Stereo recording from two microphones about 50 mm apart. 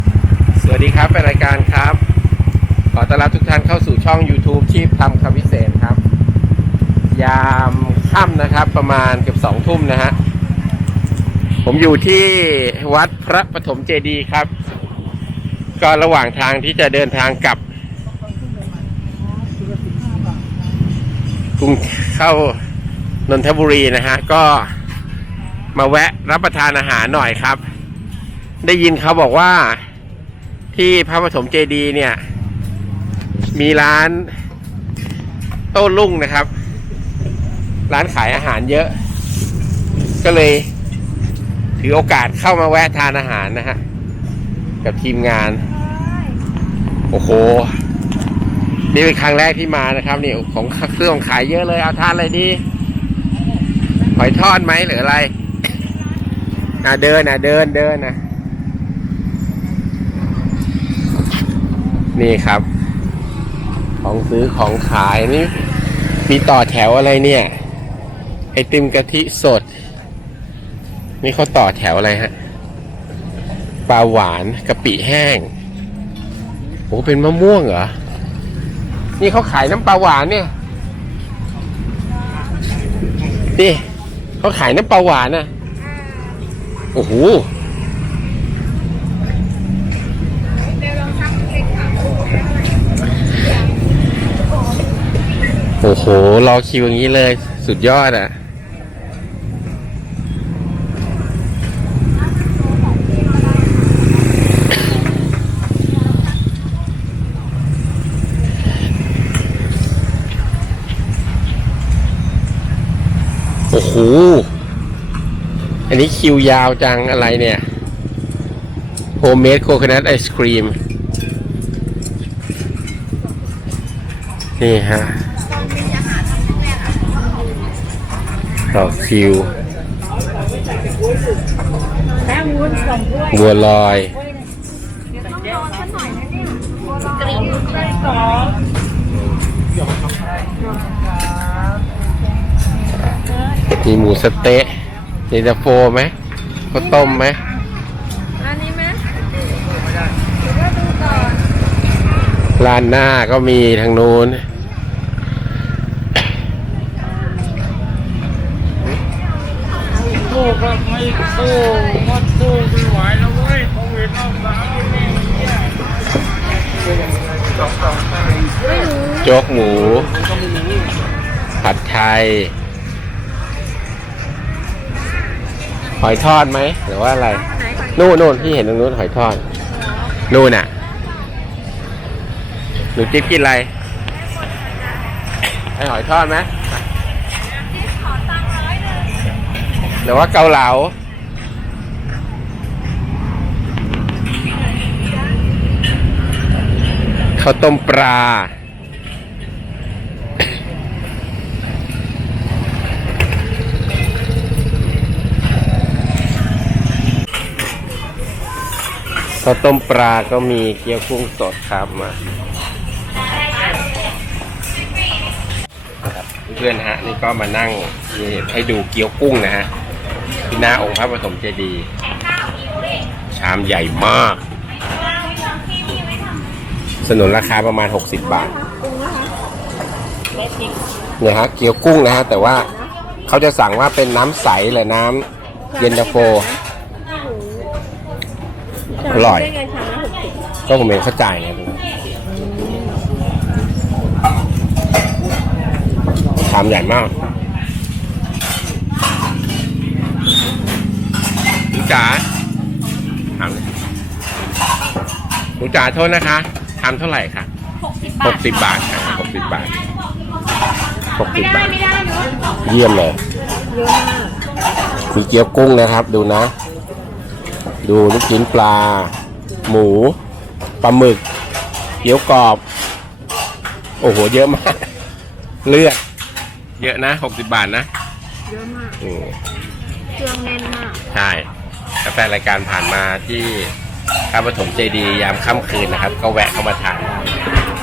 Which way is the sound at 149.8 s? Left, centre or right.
Right.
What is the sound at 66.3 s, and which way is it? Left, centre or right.
Speech, left.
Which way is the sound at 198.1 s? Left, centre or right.
Left.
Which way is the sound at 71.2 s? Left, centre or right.
Left.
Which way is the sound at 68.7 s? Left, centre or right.
Left.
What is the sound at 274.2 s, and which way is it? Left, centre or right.
Speech, left.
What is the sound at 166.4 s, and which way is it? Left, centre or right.
Music, centre.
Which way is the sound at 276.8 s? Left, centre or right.
Centre.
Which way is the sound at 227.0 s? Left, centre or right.
Left.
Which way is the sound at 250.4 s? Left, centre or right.
Left.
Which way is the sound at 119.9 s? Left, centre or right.
Left.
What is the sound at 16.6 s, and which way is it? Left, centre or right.
Speech, left.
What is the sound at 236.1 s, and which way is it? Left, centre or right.
Speech, left.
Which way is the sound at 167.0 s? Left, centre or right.
Right.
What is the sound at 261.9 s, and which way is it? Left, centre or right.
Speech, centre.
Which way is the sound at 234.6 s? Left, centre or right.
Left.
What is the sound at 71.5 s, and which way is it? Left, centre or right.
Speech, left.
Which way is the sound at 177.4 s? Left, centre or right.
Right.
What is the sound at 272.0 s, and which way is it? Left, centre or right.
Speech, left.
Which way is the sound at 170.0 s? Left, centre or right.
Right.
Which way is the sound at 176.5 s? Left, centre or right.
Centre.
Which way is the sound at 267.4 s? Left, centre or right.
Left.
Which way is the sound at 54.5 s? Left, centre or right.
Left.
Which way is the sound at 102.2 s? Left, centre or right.
Right.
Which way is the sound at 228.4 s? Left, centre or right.
Left.